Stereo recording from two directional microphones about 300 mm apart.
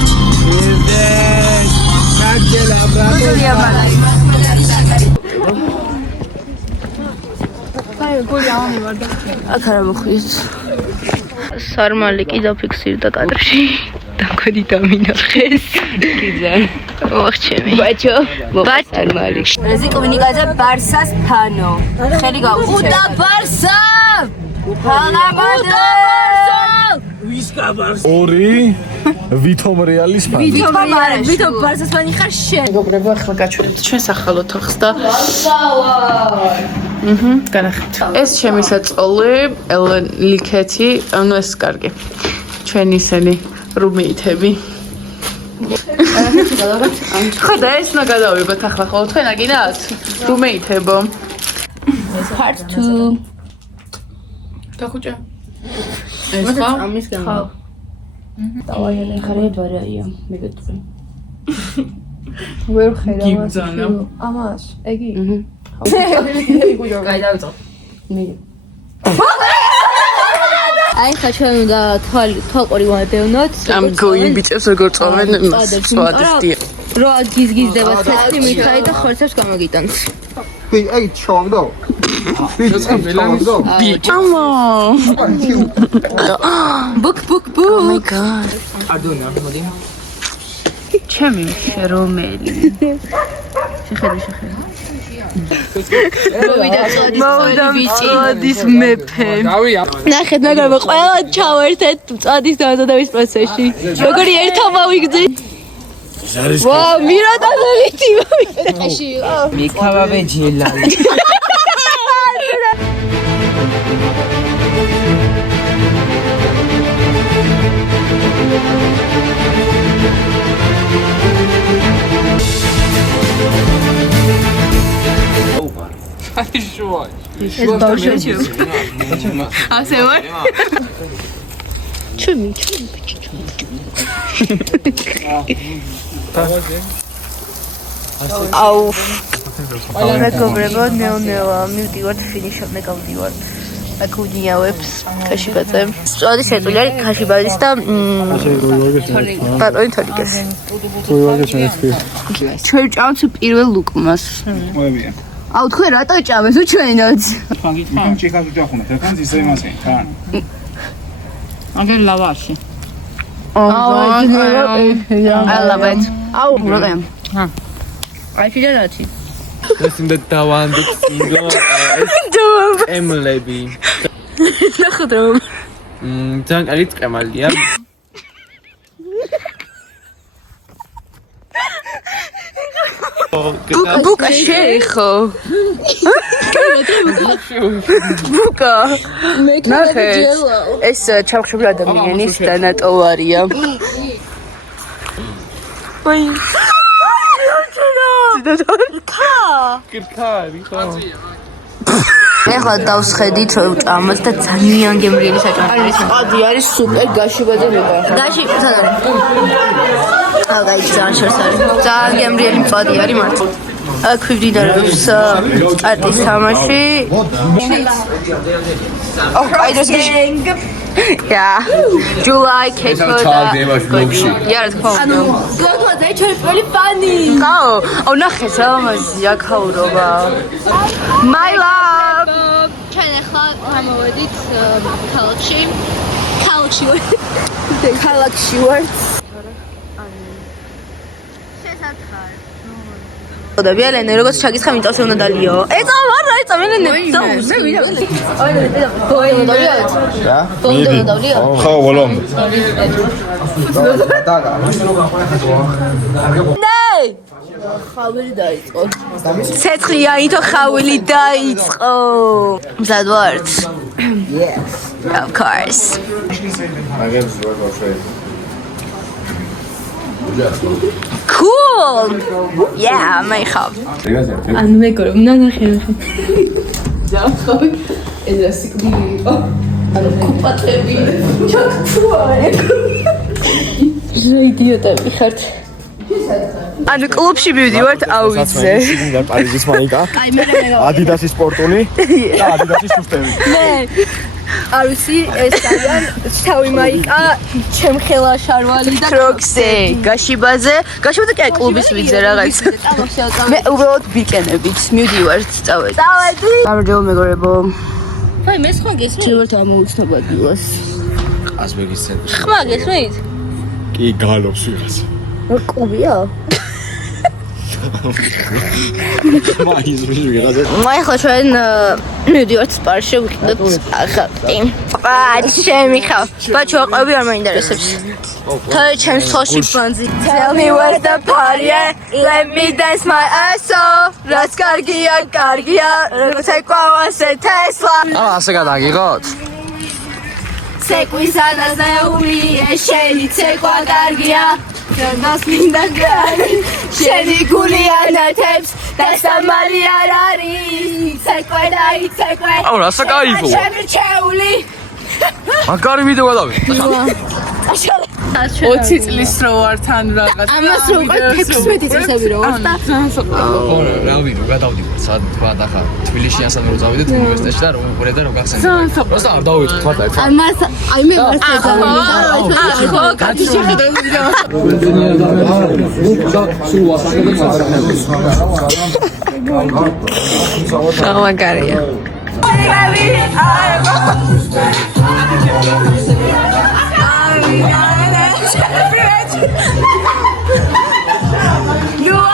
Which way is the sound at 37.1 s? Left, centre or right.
Centre.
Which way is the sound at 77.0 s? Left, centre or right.
Right.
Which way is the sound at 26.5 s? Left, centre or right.
Centre.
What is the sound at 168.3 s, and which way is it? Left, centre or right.
Speech, right.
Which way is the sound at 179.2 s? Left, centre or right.
Centre.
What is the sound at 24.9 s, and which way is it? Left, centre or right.
A woman's voice, centre.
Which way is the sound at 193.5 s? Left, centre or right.
Right.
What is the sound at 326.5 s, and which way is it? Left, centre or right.
Speech, centre.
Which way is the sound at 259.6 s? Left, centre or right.
Centre.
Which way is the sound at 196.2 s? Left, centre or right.
Centre.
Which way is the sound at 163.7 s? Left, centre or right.
Centre.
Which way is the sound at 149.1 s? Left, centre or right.
Right.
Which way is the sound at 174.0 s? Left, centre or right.
Centre.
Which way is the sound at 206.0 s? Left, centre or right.
Right.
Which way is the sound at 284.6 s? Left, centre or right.
Centre.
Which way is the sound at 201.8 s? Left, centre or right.
Centre.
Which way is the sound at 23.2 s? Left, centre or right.
Centre.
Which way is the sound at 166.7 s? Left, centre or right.
Centre.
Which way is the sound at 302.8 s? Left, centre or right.
Centre.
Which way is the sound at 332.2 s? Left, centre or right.
Centre.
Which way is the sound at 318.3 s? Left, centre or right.
Left.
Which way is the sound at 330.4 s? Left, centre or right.
Centre.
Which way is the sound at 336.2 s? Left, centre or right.
Centre.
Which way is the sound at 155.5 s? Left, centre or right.
Centre.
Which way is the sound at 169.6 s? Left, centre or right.
Centre.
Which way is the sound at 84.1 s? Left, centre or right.
Centre.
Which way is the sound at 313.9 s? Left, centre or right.
Right.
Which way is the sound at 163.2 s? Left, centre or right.
Centre.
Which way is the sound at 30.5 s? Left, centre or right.
Centre.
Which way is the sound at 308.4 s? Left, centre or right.
Right.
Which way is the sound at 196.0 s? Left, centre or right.
Centre.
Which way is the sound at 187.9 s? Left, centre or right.
Centre.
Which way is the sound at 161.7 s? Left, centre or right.
Left.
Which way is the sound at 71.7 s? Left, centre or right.
Centre.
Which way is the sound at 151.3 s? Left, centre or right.
Right.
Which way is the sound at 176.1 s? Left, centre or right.
Centre.